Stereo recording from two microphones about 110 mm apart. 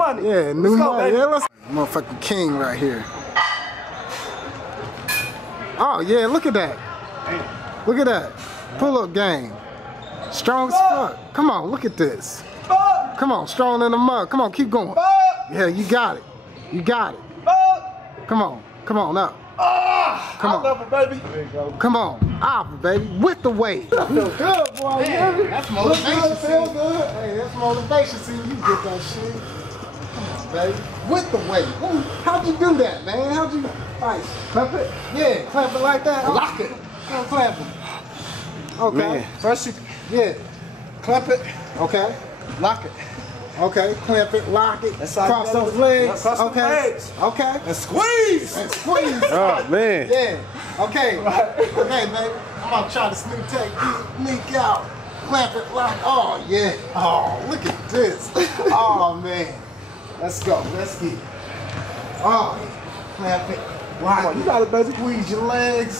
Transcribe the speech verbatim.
money. Yeah, new Let's money. Go, yeah, let's motherfucking king right here. Oh yeah, look at that. Look at that. Pull up game. Strong as fuck. Come on, look at this. Come on, strong in the mud. Come on, keep going. Yeah, you got it. You got it. Come on, come on up. Come on. Love it, baby. Come on. Off, baby. With the weight. That feel good, boy. Man, that's motivation. Feel good. Hey, that's motivation. See, you get that shit. Come on, baby. With the weight. Ooh, how'd you do that, man? How'd you like clap it? Yeah, clap it like that. Lock it. Don't clap it. Okay. Man. First you yeah. Clap it. Okay. Lock it. Okay, clamp it, lock it, that's cross those legs, cross okay, legs. Okay, and squeeze, and squeeze. Oh man, yeah, okay, right. Okay, baby, I'm gonna try to sneak technique out, clamp it, lock. Oh yeah, oh look at this. Oh man, let's go, let's get it. Oh, clamp it, lock it. You gotta better squeeze your legs.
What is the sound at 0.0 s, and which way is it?
Speech, 5° right (ahead or behind).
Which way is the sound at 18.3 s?
5° right (ahead or behind).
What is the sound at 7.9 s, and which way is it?
A man's voice, centre (ahead or behind).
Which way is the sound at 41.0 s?
5° right (ahead or behind).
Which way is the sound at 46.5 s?
5° right (ahead or behind).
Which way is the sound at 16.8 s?
5° right (ahead or behind).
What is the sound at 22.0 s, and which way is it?
Speech, 5° right (ahead or behind).